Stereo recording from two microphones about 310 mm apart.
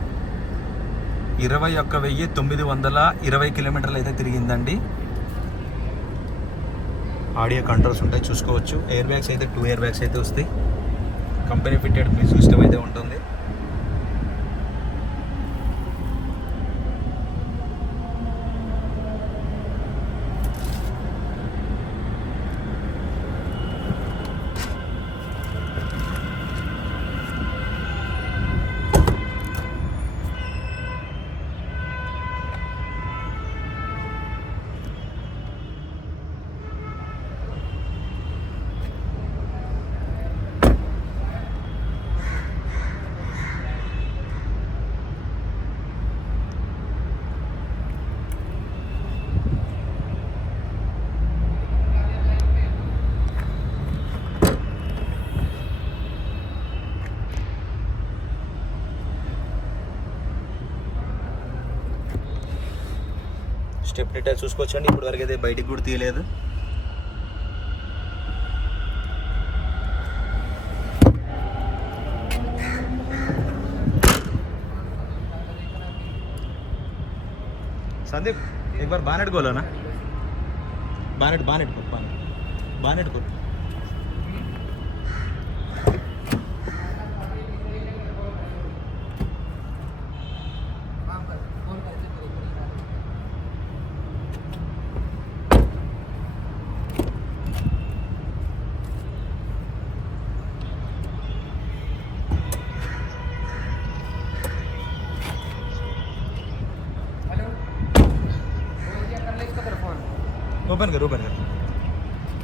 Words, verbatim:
ఇరవై ఒక్క వెయ్యి తొమ్మిది వందల ఇరవై కిలోమీటర్లు అయితే తిరిగిందండి. ఆడియో కంట్రోల్స్ ఉంటాయి చూసుకోవచ్చు. ఎయిర్ బ్యాగ్స్ అయితే టూ ఎయిర్ బ్యాగ్స్ అయితే వస్తాయి. కంపెనీ ఫిట్టెడ్ మ్యూజిక్ సిస్టమ్ అయితే ఉంటుంది. స్టెప్ డీటెయిల్ చూసుకోవచ్చండి. ఇప్పుడు వరకు అయితే బయటికి కూడా తీయలేదు. संदीप एक बार बानेट खोलो ना, बानेट बानेट खोल बानेट बानेट खोल ओपन कर ओपन कर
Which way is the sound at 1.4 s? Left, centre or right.
Centre.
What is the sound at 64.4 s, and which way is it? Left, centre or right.
Speech, left.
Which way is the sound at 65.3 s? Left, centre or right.
Centre.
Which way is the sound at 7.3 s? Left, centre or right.
Centre.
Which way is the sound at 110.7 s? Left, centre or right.
Centre.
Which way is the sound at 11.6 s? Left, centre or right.
Centre.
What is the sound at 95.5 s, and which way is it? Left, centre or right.
Vehicle, centre.